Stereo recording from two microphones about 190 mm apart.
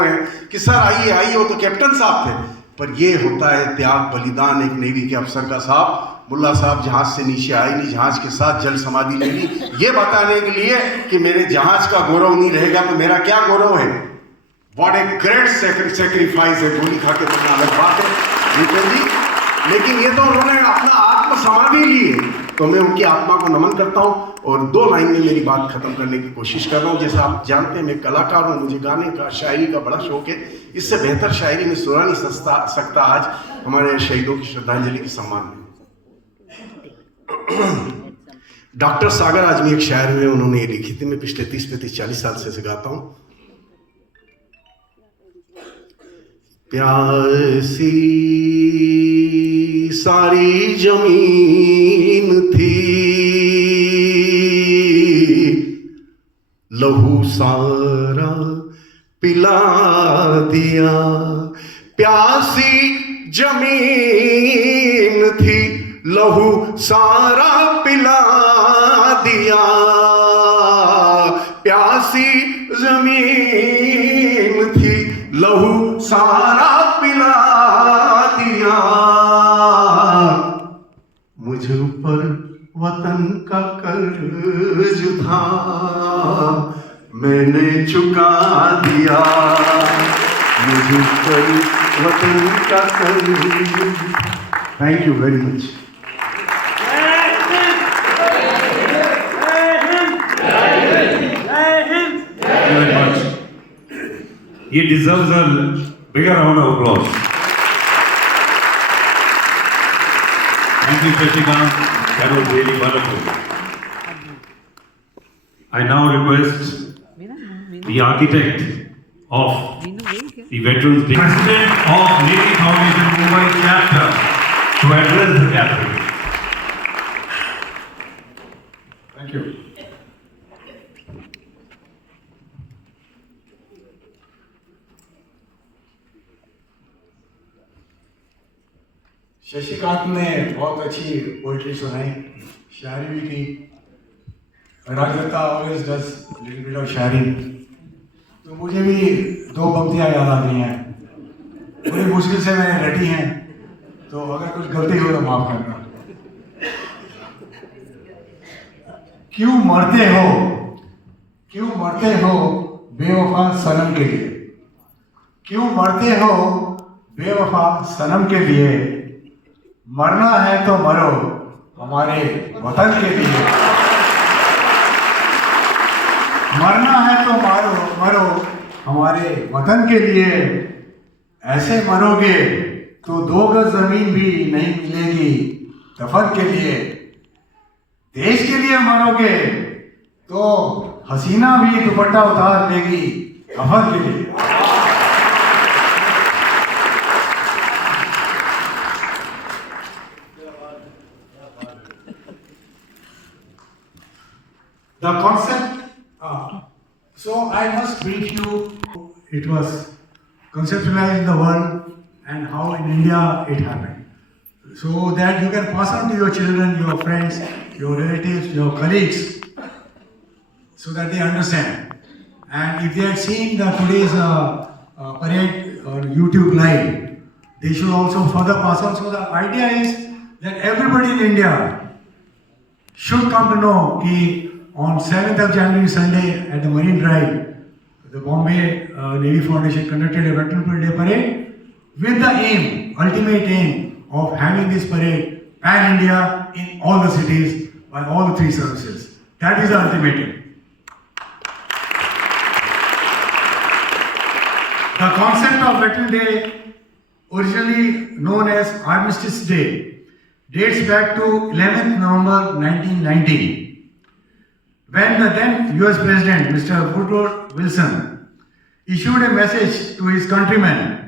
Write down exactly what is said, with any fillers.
कि सर आइए आइए, वो तो कैप्टन साहब थे। पर ये होता है त्याग बलिदान एक नेवी के अफसर का। साहब मुल्ला साहब जहाज से नीचे आए नहीं, जहाज के साथ जल समाधि ले ली, ये बताने के लिए कि मेरे जहाज का गौरव नहीं रहेगा तो मेरा क्या गौरव है। व्हाट ए ग्रेट सेक्रीफाइस है, गोली खा के बोलना अलग बात है जी, लेकिन ये तो उन्होंने अपना आत्म समाधि ली है, तो मैं उनकी आत्मा को नमन करता हूँ। और दो लाइन में मेरी बात खत्म करने की कोशिश कर रहा हूँ। जैसा आप जानते हैं मैं कलाकार हूँ, मुझे गाने का शायरी का बड़ा शौक है। इससे बेहतर शायरी में सुना नहीं सकता सकता आज हमारे शहीदों की श्रद्धांजलि के सम्मान में। डॉक्टर सागर आजमी एक शायर में उन्होंने ये लिखी थी, मैं पिछले तीस पैंतीस चालीस साल से गाता हूँ। प्यासी सारी जमीन थी, लहू सारा पिला दिया। प्यासी जमीन थी, लहू सारा पिला दिया। प्यासी जमीन थी, लहू सारा पिला दिया। मुझ पर वतन का कर्ज था, मैंने चुका दिया। मुझ पर वतन का कर्ज। Thank you very much. He deserves a bigger round of applause. Thank you, Shashikant. That was really wonderful. I now request the architect of the Veterans Day, President of Navy Foundation Mumbai Chapter, to address the gathering. Thank you. Shashikant ने बहुत अच्छी poetry सुनाई, शायरी भी की। राजदत्ता always does little bit of शायरी। तो मुझे भी दो पंक्तियाँ याद आ रही हैं, बड़ी मुश्किल से मैंने रटी हैं, तो अगर कुछ गलती हो तो माफ करना। क्यों मरते हो, क्यों मरते हो बेवफा सनम के लिए, क्यों मरते हो बेवफा सनम के लिए। मरना है तो मरो हमारे वतन के लिए। मरना है तो मारो मरो हमारे वतन के लिए। ऐसे मरोगे तो दो गज जमीन भी नहीं मिलेगी दफन के लिए। देश के लिए मरोगे तो हसीना भी दुपट्टा उतार लेगी कफन के लिए। The concept, uh, so I must brief you. It was conceptualized in the world and how in India it happened, so that you can pass on to your children, your friends, your relatives, your colleagues, so that they understand. And if they had seen the today's uh, uh, parade or YouTube live, they should also further pass on. So the idea is that everybody in India should come to know that on seventh of January, Sunday, at the Marine Drive, the Bombay uh, Navy Foundation conducted a Veterans Day parade with the aim, ultimate aim, of having this parade pan-India in all the cities by all the three services. That is the ultimate aim. The concept of Veterans Day, originally known as Armistice Day, dates back to eleventh November nineteen ninety. When the then U S President, Mister Woodrow Wilson, issued a message to his countrymen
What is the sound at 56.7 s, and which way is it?
Mantra, 40° right (ahead or behind).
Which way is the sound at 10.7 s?
25° right (ahead or behind).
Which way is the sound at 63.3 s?
45° right (ahead or behind).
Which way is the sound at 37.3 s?
40° right (ahead or behind).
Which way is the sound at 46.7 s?
40° right (ahead or behind).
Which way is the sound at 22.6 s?
30° right (ahead or behind).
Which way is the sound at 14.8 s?
40° right (ahead or behind).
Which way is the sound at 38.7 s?
50° right (ahead or behind).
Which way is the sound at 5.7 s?
25° right (ahead or behind).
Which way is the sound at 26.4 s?
35° right (ahead or behind).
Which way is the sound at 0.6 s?
25° right (ahead or behind).